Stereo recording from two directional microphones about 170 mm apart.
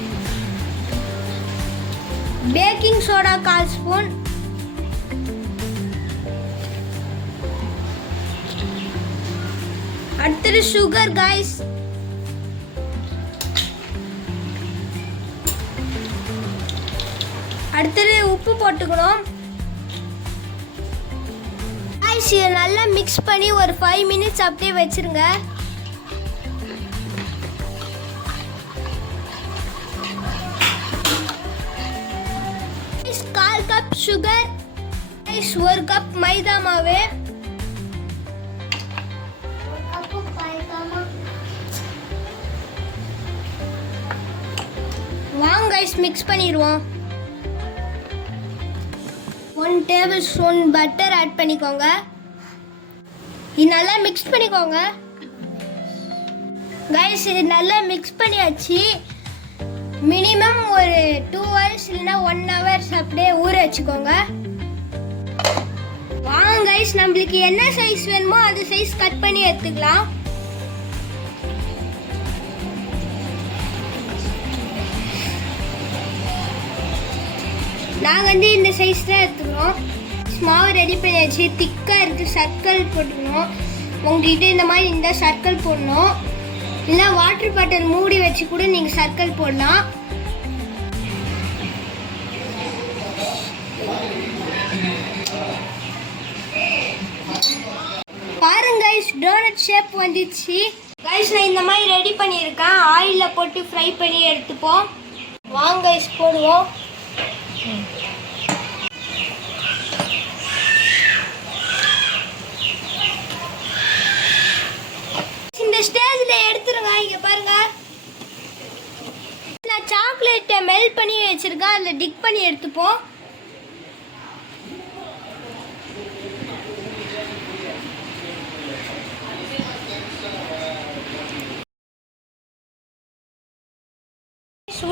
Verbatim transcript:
Baking soda கால் spoon, அடுத்தது sugar guys, அடுத்தது உப்பு போட்டுக்கணும் கைஸ். இதை நல்லா மிக்ஸ் பண்ணி ஒரு ஃபைவ் மினிட்ஸ் அப்படியே வச்சிருங்க. கால் கப் சுகர், ஒரு கப் மைதா மாவு, வாங்க கைஸ் மிக்ஸ் பண்ணிடுவோம். One table spoon butter add பண்ணிக்கோங்க. இது நல்லா மிக்ஸ் பண்ணிக்கோங்க கைஸ். இது நல்லா மிக்ஸ் பண்ணியாச்சு. மினிமம் ஒரு டூ ஹவர்ஸ் இல்லைன்னா ஒன் ஹவர்ஸ் அப்படியே ஊற வச்சுக்கோங்க. வாங்க கைஸ், நம்மளுக்கு என்ன சைஸ் வேணுமோ அந்த சைஸ் கட் பண்ணி எடுத்துக்கலாம். நாங்கள் வந்து இந்த சைஸ் தான் எடுத்துக்கிறோம். மாவு ரெடி பண்ணியாச்சு. திக்காக இருக்குது, சர்க்கிள் போட்டுக்கணும். உங்ககிட்ட இந்த மாதிரி இருந்தால் சர்க்கிள் போடணும், இல்லை வாட்டர் பாட்டில் மூடி வச்சு கூட நீங்கள் சர்க்கிள் போடலாம். பாருங்க கைஸ், டோனட் ஷேப் வந்துச்சு கைஸ். நான் இந்த மாதிரி ரெடி பண்ணியிருக்கேன். ஆயிலில் போட்டு ஃப்ரை பண்ணி எடுத்துப்போம். வாங்க கைஸ் போடுவோம். இந்த ஸ்டேஜ்ல எடுத்துருங்க. இங்க பாருங்க, நான் சாக்லேட்டை மெல்ட் பண்ணி வச்சிருக்கேன். அதில் டிக் பண்ணி எடுத்துப்போம்.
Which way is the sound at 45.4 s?
70° left (ahead or behind).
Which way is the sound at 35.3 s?
85° left.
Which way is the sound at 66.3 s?
50° left (ahead or behind).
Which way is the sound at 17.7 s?
70° left (ahead or behind).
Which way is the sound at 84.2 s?
55° left (ahead or behind).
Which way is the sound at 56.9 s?
70° left (ahead or behind).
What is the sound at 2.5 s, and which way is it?
A woman's voice, 70° left (ahead or behind).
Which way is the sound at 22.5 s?
90° left.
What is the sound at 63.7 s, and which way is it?
A child's voice, 65° left (ahead or behind).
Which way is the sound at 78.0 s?
50° left (ahead or behind).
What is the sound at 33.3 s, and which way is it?
Speech, 90° left.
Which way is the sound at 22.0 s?
85° left.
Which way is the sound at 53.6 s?
70° left (ahead or behind).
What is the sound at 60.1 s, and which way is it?
Music, 70° left (ahead or behind).